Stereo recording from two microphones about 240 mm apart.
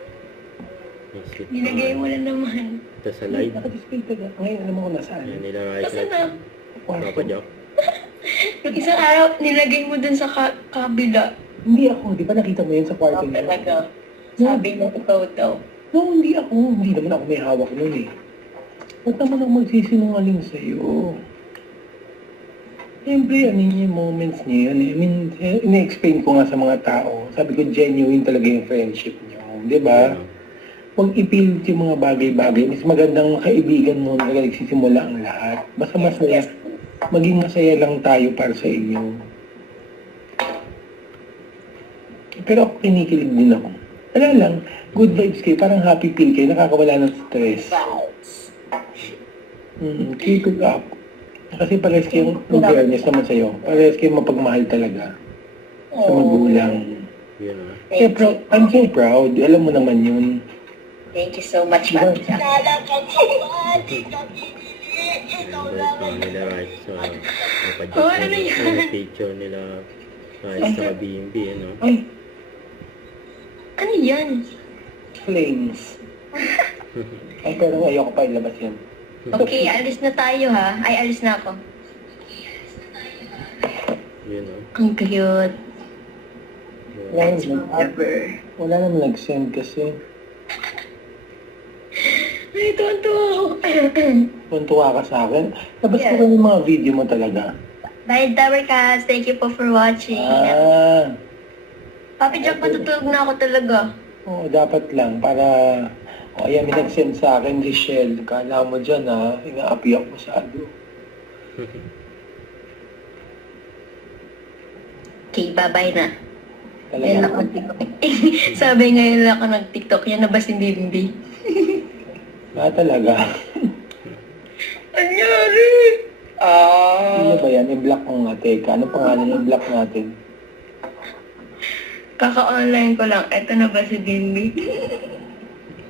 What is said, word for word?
Nilagay mo na naman. Ito sa live. Naka-display ka na. Ngayon, alam mo kung nasaan. Yan, nilaray sa live. Papa Jack. Yung isang araw, nilagay mo dun sa ka kabila. Hindi ako. Di ba nakita mo yun sa kwarto niya? Talaga. Sabi mo ikaw daw. No, hindi ako. Hindi naman ako may hawak nun eh. Ba't naman ako magsisinungaling sa'yo? Siyempre, ano yung moments niya yun eh. I mean, ina-explain ko nga sa mga tao. Sabi ko, genuine talaga yung friendship niyo. Di ba? Yeah. Huwag ipilit yung mga bagay-bagay. Mas magandang kaibigan mo na nagsisimula ang lahat. Basta masaya. Maging masaya lang tayo para sa inyo. Pero ako kinikilig din ako. Wala lang. Good vibes kayo. Parang happy feel kayo. Nakakawala ng stress. Mm, keep it up. Kasi parehas kayong fairness naman sa'yo. Parehas kayong mapagmahal talaga. Sa magulang. Yeah. Kaya proud. I'm so proud. Alam mo naman yun. Thank you so much, Papa Jack. Oh, ano yan? Picture nila sa B and B, ano? Ano yan? Flames. Ay, pero ayoko pa ilabas yan. Okay, alis na tayo ha. Ay, alis na ako. Yun, no? Ang cute. Wala naman nag-send kasi. Ay, tuwan-tuwa ako. Tuwan-tuwa ka sa akin? Labas yeah. ko yung mga video mo talaga. Bye, Towercast. Thank you po for watching. Ah. Papi Jack, matutulog na ako talaga. Oo, dapat lang. Para... O, ayan, may nag-send sa akin si Shell. Kala mo dyan, ha? Ina-api ako masyado. Okay, bye-bye na. Ngayon ako nag-tiktok. Sabi ngayon lang ako nag-tiktok. Yan na ba si Bimbi? Ah, talaga? Anyari? Ah. Ano ba yan? I-block ko nga, teka. Anong pangalan i-block natin? Kaka-online ko lang. Eto na ba si Bimbi?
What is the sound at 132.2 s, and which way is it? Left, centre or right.
A woman's voice, right.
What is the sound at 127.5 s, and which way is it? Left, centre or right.
A woman's voice, right.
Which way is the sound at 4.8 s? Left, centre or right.
Right.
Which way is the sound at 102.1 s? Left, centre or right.
Right.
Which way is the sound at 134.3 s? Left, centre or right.
Centre.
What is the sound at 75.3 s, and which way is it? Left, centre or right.
A woman's voice, centre.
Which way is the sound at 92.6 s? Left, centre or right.
Centre.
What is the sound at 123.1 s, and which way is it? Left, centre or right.
Chuckle, centre.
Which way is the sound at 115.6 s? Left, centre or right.
Centre.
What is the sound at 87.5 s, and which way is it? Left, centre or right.
A woman's voice, right.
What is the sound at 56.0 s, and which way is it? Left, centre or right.
Speech, right.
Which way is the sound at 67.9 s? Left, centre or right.
Centre.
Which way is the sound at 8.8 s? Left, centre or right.
Centre.